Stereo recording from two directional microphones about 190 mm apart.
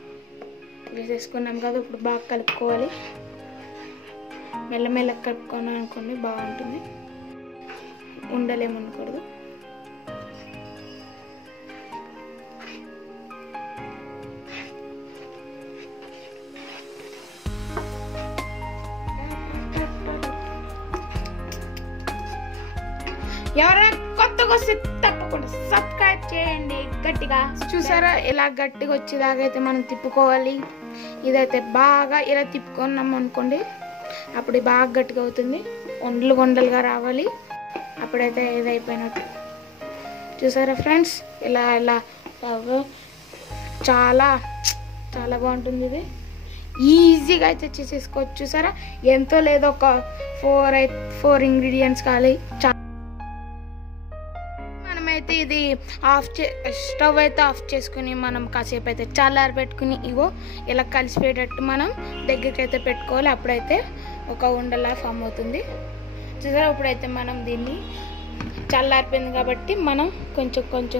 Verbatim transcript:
వేసేసుకున్నాం కదా, ఇప్పుడు బాగా కలుపుకోవాలి. మెల్లమెల్ల కలుపుకున్నాం అనుకోండి బాగుంటుంది, ఉండలేమనకూడదు. ఎవరైనా కొత్తగా వస్తే తప్పకుండా సబ్స్క్రైబ్ చేయండి గట్టిగా. చూసారా ఇలా గట్టిగా వచ్చేదాకైతే మనం తిప్పుకోవాలి. ఇదైతే బాగా ఇలా తిప్పుకున్నాం అనుకోండి అప్పుడు బాగా గట్టిగా అవుతుంది, వండలు వండలుగా రావాలి. అప్పుడైతే ఇది అయిపోయినట్టు. చూసారా ఫ్రెండ్స్ ఇలా ఇలా చాలా చాలా బాగుంటుంది. ఇది ఈజీగా అయితే చేసేసుకోవచ్చు. చూసారా ఎంతో లేదో ఒక ఫోర్ అయితే ఫోర్ ఇంగ్రీడియంట్స్ కావాలి. మనమైతే ఇది ఆఫ్ చే స్టవ్ అయితే ఆఫ్ చేసుకుని మనం కాసేపు అయితే చల్లారి పెట్టుకుని ఇగో ఇలా కలిసిపోయేటట్టు మనం దగ్గరికి అయితే పెట్టుకోవాలి. అప్పుడైతే ఒక ఉండలా ఫామ్ అవుతుంది. చూసారా ఇప్పుడైతే మనం దీన్ని చల్లారిపోయింది కాబట్టి మనం కొంచెం కొంచెం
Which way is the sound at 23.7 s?
35° left (ahead or behind).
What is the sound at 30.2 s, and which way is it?
Speech, 55° left (ahead or behind).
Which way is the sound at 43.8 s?
55° left (ahead or behind).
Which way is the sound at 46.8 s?
55° left (ahead or behind).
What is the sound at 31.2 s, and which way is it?
Music, 50° left (ahead or behind).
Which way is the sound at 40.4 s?
45° left (ahead or behind).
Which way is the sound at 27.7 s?
55° left (ahead or behind).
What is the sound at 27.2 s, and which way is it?
Speech, 40° left (ahead or behind).